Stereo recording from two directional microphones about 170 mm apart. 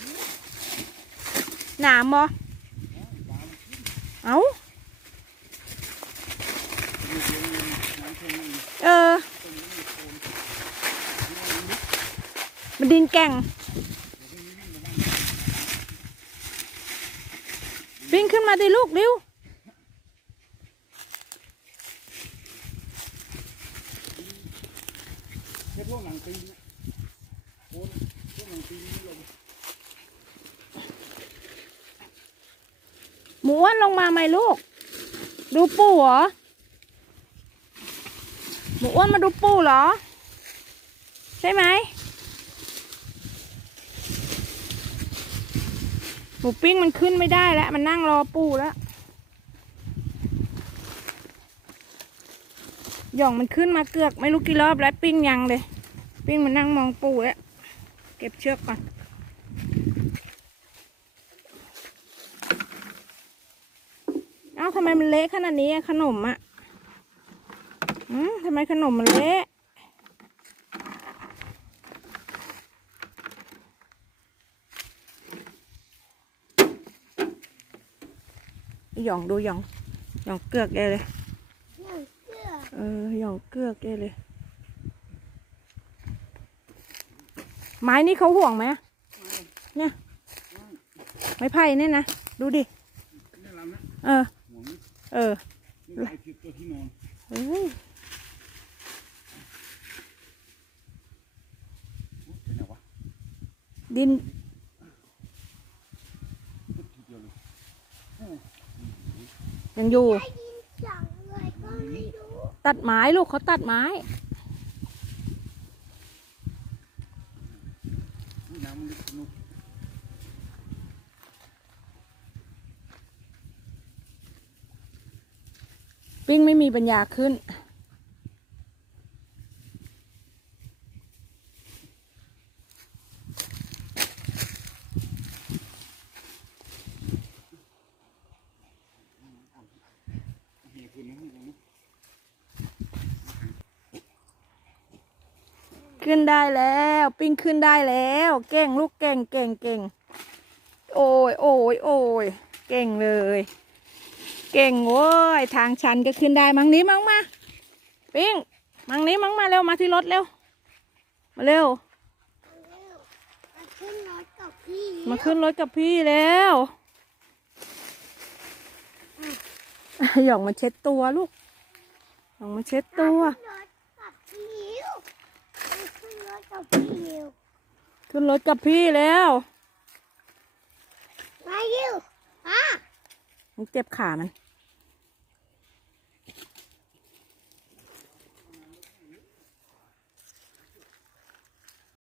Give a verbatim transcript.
หนามบ่เอาเออมันดินแก่งวิ่งขึ้นมาดิลูกเร็วพวกหนังตีนโอนพวกหนังตีนลงหมูอ้วนลงมาไหมลูกดูปูเหรอหมูอ้วนมาดูปูเหรอใช่ไหมหมูปิ้งมันขึ้นไม่ได้แล้วมันนั่งรอปูแล้วหย่องมันขึ้นมาเกือกไม่รู้กี่รอบแล้วปิ้งยังเลยปิ้งมันนั่งมองปูแล้วเก็บเชือกก่อนเอ้าทำไมมันเละขนาดนี้ขนมอ่ะอืมทำไมขนมมันเละหย่องดูหย่องหย่องเกือกแกเลยเออหย่องเกือกแกเลยไม้นี่เขาห่วงไหมเนี่ยไม้ไผ่เนี่ยนะดูดิเออเออเฮ้ยดินยังอยู่ตัดไม้ลูกเขาตัดไม้ปิ้งไม่มีปัญญาขึ้นขึ้นได้แล้วปิ้งขึ้นได้แล้วเก่งลูกเก่งเก่งเก่งโอ้ยโอ้ยโอ้ยเก่งเลยเก่งโว้ยทางชันก็ขึ้นได้มังนี้มังมาปิ้งมังนี้มังมาเร็วมาที่รถเร็วมาเร็วมาขึ้นรถกับพี่มาขึ้นรถกับพี่แล้วหย่องมาเช็ดตัวลูกหย่องมาเช็ดตัวขึ้นรถกับพี่แล้วมาเร็วอ่ะมันเจ็บขามัน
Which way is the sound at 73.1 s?
40° right (ahead or behind).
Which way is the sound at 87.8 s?
5° left (ahead or behind).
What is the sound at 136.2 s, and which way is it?
Horse, 60° right (ahead or behind).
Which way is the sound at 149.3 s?
15° left (ahead or behind).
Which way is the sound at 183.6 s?
10° left (ahead or behind).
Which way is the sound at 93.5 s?
30° left (ahead or behind).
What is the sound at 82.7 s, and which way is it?
Speech, 10° left (ahead or behind).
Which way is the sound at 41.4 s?
5° left (ahead or behind).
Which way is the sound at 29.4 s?
40° right (ahead or behind).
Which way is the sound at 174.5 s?
Centre (ahead or behind).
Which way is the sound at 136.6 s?
55° right (ahead or behind).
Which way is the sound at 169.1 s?
65° right (ahead or behind).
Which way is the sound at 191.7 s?
60° right (ahead or behind).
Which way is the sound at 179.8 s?
60° right (ahead or behind).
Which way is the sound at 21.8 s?
55° right (ahead or behind).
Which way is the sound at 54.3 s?
Centre (ahead or behind).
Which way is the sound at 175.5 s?
65° right (ahead or behind).